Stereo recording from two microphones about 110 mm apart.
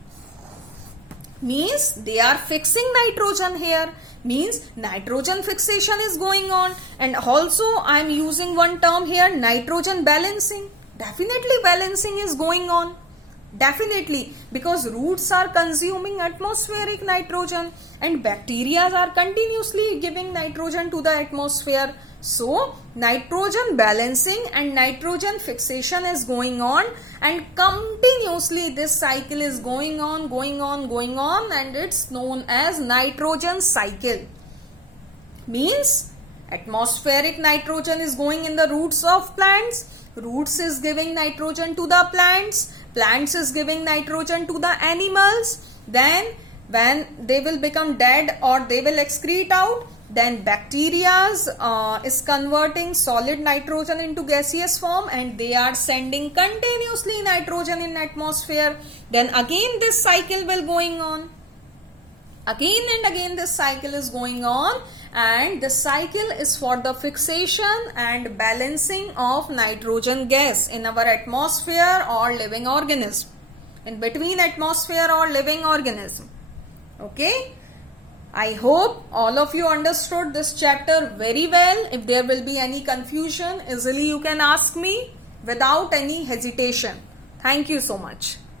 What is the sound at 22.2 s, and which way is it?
A woman's voice, 30° right (ahead or behind).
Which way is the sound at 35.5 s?
35° right (ahead or behind).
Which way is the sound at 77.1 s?
25° right (ahead or behind).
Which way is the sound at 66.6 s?
40° right (ahead or behind).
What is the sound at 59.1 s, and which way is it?
A woman's voice, 60° right (ahead or behind).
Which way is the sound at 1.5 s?
35° right (ahead or behind).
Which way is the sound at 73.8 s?
40° right (ahead or behind).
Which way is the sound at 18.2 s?
45° right (ahead or behind).